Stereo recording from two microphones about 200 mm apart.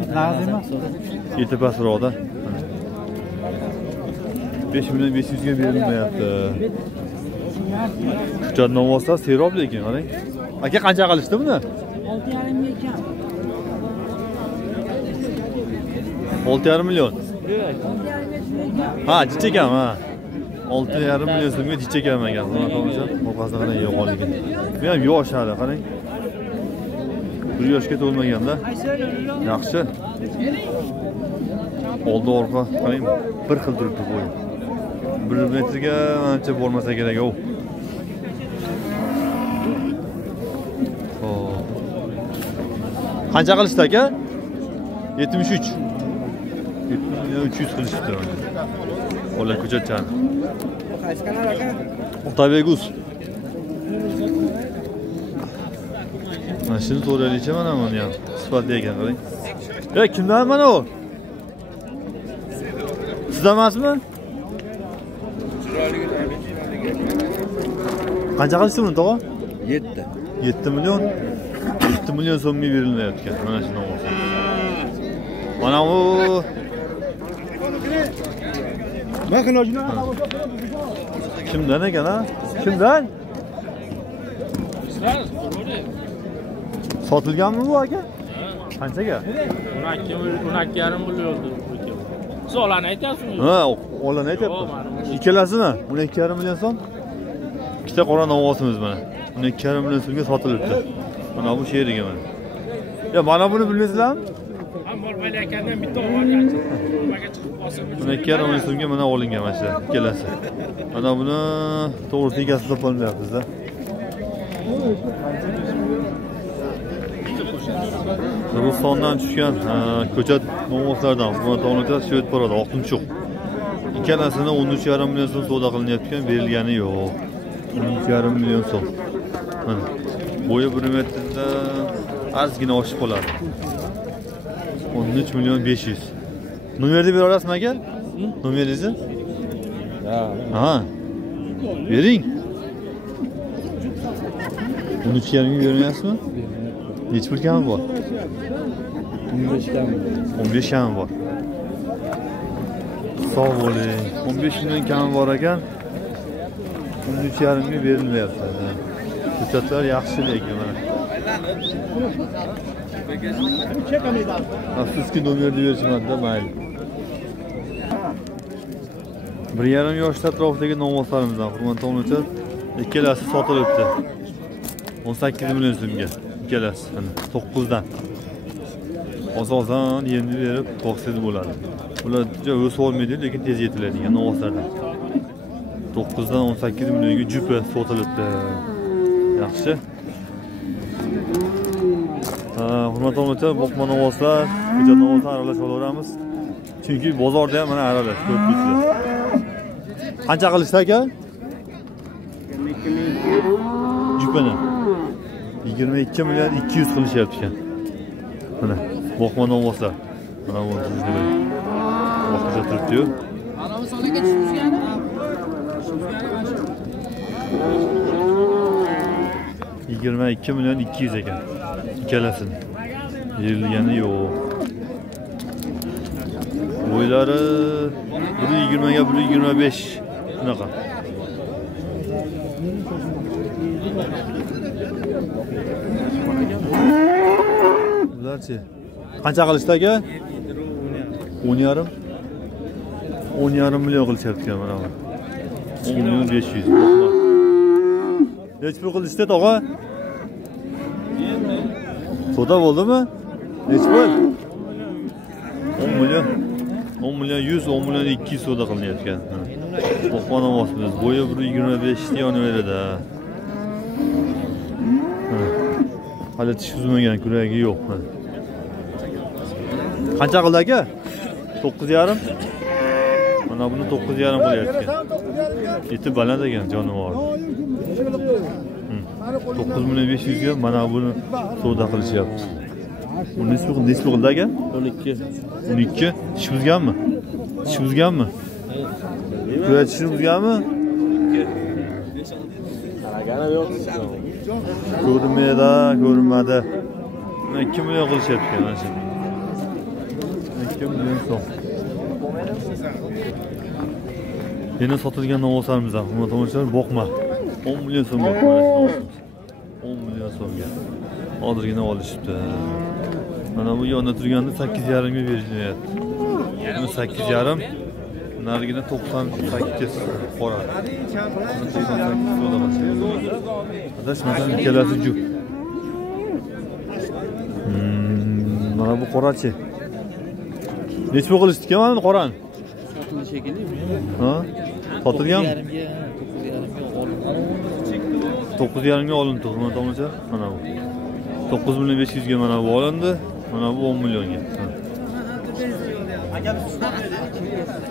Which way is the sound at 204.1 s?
30° left (ahead or behind).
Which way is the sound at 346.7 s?
60° left (ahead or behind).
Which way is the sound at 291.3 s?
55° left (ahead or behind).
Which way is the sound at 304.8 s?
Centre (ahead or behind).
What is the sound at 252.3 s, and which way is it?
A man's voice, 15° left (ahead or behind).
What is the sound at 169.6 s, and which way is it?
Speech, 5° right (ahead or behind).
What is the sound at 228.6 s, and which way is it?
Mantra, centre (ahead or behind).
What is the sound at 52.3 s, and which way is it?
Speech, 5° left (ahead or behind).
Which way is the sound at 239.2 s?
20° left (ahead or behind).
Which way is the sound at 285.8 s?
Centre (ahead or behind).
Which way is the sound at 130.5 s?
Centre (ahead or behind).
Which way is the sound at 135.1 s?
5° left (ahead or behind).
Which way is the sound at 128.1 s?
10° right (ahead or behind).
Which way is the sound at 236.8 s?
35° right (ahead or behind).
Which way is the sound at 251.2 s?
25° left (ahead or behind).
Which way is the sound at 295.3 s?
15° left (ahead or behind).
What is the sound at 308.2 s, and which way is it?
Speech, 20° left (ahead or behind).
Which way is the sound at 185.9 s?
Centre (ahead or behind).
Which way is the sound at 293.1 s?
25° left (ahead or behind).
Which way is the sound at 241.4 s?
25° left (ahead or behind).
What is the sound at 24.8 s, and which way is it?
Speech, 5° left (ahead or behind).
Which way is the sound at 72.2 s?
10° left (ahead or behind).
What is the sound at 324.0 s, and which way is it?
A man's voice, 15° left (ahead or behind).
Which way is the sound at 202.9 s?
50° right (ahead or behind).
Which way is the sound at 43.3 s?
Centre (ahead or behind).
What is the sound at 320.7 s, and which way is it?
Speech, 65° left (ahead or behind).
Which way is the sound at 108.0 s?
5° left (ahead or behind).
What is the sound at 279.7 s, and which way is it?
Speech, 5° left (ahead or behind).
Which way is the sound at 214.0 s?
15° right (ahead or behind).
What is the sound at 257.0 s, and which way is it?
Speech, 5° left (ahead or behind).